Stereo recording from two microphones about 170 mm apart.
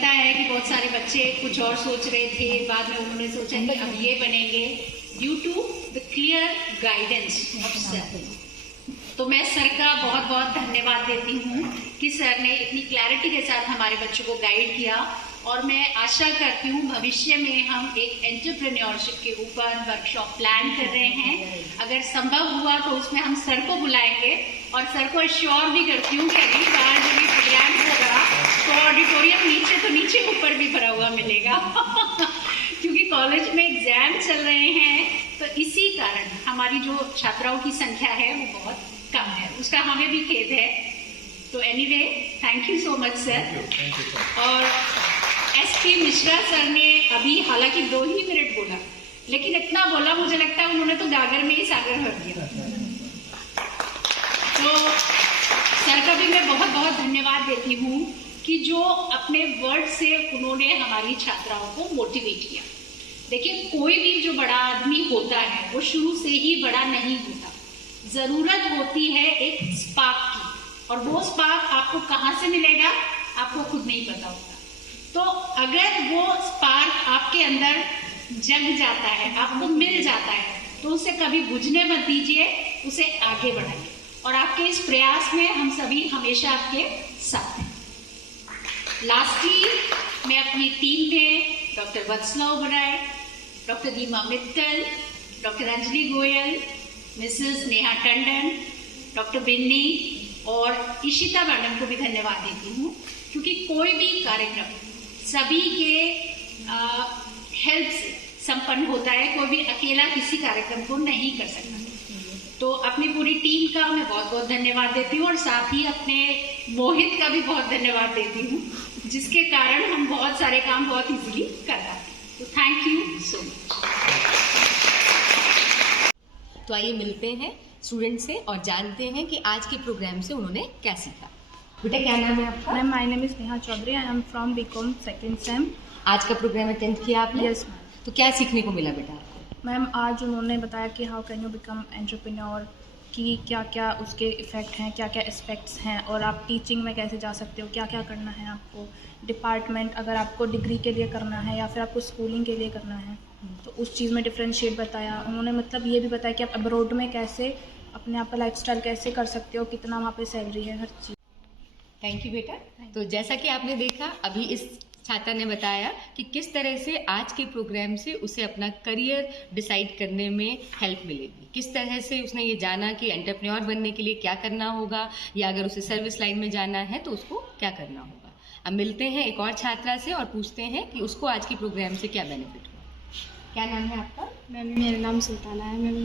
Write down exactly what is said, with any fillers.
है कि बहुत सारे बच्चे कुछ और सोच रहे थे, बाद में उन्होंने सोचा कि अब ये बनेंगे, due to the clear guidance of sir. तो मैं सर का बहुत बहुत धन्यवाद देती हूँ कि सर ने इतनी क्लैरिटी के साथ हमारे बच्चों को गाइड किया, और मैं आशा करती हूँ भविष्य में हम एक एंटरप्रेन्योरशिप के ऊपर वर्कशॉप प्लान कर रहे हैं। अगर संभव हुआ तो उसमें हम सर को बुलाएंगे, और सर को एश्योर भी करती हूँ कि अगली बार जब ये प्रोग्राम होगा तो ऑडिटोरियम नीचे तो नीचे ऊपर भी भरा हुआ मिलेगा क्योंकि कॉलेज में एग्जाम चल रहे हैं, तो इसी कारण हमारी जो छात्राओं की संख्या है वो बहुत कम है, उसका हमें भी खेद है। तो anyway thank you so much sir. और एस पी मिश्रा सर ने अभी हालांकि दो ही मिनट बोला, लेकिन इतना बोला मुझे लगता है उन्होंने तो गागर में ही सागर भर दिया। तो सर का भी मैं बहुत बहुत धन्यवाद देती हूँ कि जो अपने वर्ड से उन्होंने हमारी छात्राओं को मोटिवेट किया। देखिए, कोई भी जो बड़ा आदमी होता है वो शुरू से ही बड़ा नहीं होता, जरूरत होती है एक स्पार्क की, और वो स्पार्क आपको कहाँ से मिलेगा आपको खुद नहीं पता होता। तो अगर वो स्पार्क आपके अंदर जग जाता है, आपको मिल जाता है, तो उसे कभी बुझने मत दीजिए, उसे आगे बढ़ाइए, और आपके इस प्रयास में हम सभी हमेशा आपके साथ हैं। लास्टली मैं अपनी टीम में डॉक्टर वत्सला ओबराय, डॉक्टर दीमा Mittal, doctor Anjali Goyal, Mrs Neha Tandon, doctor Binni और इशिता मैडम को भी धन्यवाद देती हूँ, क्योंकि कोई भी कार्यक्रम सभी के हेल्प से संपन्न होता है, कोई भी अकेला किसी कार्यक्रम को नहीं कर सकता। तो अपनी पूरी टीम का मैं बहुत बहुत धन्यवाद देती हूँ, और साथ ही अपने मोहित का भी बहुत धन्यवाद देती हूँ, जिसके कारण हम बहुत सारे काम बहुत इजीली कर पाते हैं। तो थैंक यू सो मच। तो आइए मिलते हैं स्टूडेंट से और जानते हैं कि आज के प्रोग्राम से उन्होंने क्या सीखा। बेटा क्या नाम है आपका? Ma'am my name is Neha Chaudhary, I am from BCom second same. आज का प्रोग्राम अटेंड किया आपने? Yes ma'am. तो क्या सीखने को मिला बेटा आपको? मैम आज उन्होंने बताया कि how can you become entrepreneur, कि क्या क्या उसके इफ़ेक्ट हैं, क्या क्या एस्पेक्ट्स हैं, और आप टीचिंग में कैसे जा सकते हो, क्या क्या करना है आपको, डिपार्टमेंट अगर आपको डिग्री के लिए करना है या फिर आपको स्कूलिंग के लिए करना है तो उस चीज़ में डिफ्रेंशिएट बताया उन्होंने। मतलब ये भी बताया कि आप अब्रॉड में कैसे अपने आप का लाइफस्टाइल कैसे कर सकते हो, कितना वहाँ पे सैलरी है, हर चीज़। थैंक यू बेटा। तो जैसा कि आपने देखा अभी इस छात्रा ने बताया कि किस तरह से आज के प्रोग्राम से उसे अपना करियर डिसाइड करने में हेल्प मिलेगी, किस तरह से उसने ये जाना कि एंटरप्रेन्योर बनने के लिए क्या करना होगा, या अगर उसे सर्विस लाइन में जाना है तो उसको क्या करना होगा। अब मिलते हैं एक और छात्रा से और पूछते हैं कि उसको आज के प्रोग्राम से क्या बेनिफिट हुआ। क्या नाम है आपका? मैम मेरा नाम सुल्ताना है। मैम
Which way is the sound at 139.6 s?
15° left (ahead or behind).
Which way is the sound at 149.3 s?
10° left (ahead or behind).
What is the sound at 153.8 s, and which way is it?
A woman's voice, 15° left (ahead or behind).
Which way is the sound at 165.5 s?
10° left (ahead or behind).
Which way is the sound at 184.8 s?
Centre (ahead or behind).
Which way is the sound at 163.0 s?
20° left (ahead or behind).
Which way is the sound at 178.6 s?
20° left (ahead or behind).